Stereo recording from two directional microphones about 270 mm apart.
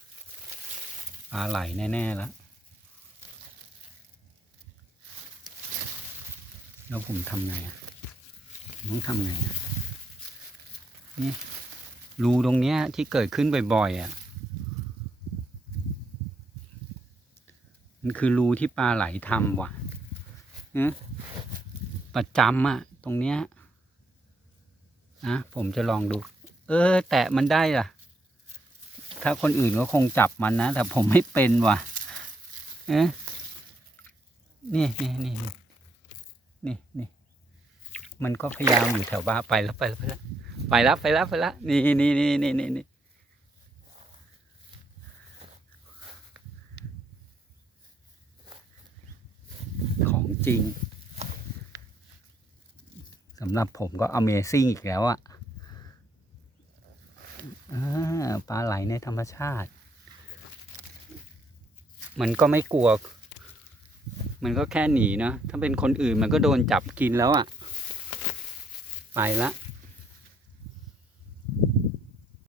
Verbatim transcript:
ปลาไหลแน่ๆแล้วแล้วผมทำไงอ่ะต้องทำไงอ่ะนี่รูตรงเนี้ยที่เกิดขึ้นบ่อยๆอ่ะมันคือรูที่ปลาไหลทำว่ะประจำอ่ะตรงเนี้ยนะผมจะลองดูเออแตะมันได้ล่ะถ้าคนอื่นก็คงจับมันนะแต่ผมไม่เป็นว่ะเอ๊ะนี่นี่นี่นี่นี่มันก็พยายามอยู่แถวบ้านไปแล้วไปแล้วไปแล้วไปแล้วไปแล้วไปแล้วนี่นี่นี่นี่นี่นี่ของจริงสำหรับผมก็ Amazing อีกแล้วอ่ะปลาไหลในธรรมชาติมันก็ไม่กลัวมันก็แค่หนีนะถ้าเป็นคนอื่นมันก็โดนจับกินแล้วอ่ะไปละ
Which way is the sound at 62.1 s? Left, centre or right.
Centre.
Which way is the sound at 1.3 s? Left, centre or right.
Centre.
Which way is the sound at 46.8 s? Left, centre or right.
Right.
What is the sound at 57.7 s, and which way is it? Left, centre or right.
Speech, centre.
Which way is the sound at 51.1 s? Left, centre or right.
Right.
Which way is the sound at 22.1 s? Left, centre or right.
Centre.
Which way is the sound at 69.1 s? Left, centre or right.
Centre.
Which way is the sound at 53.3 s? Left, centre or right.
Centre.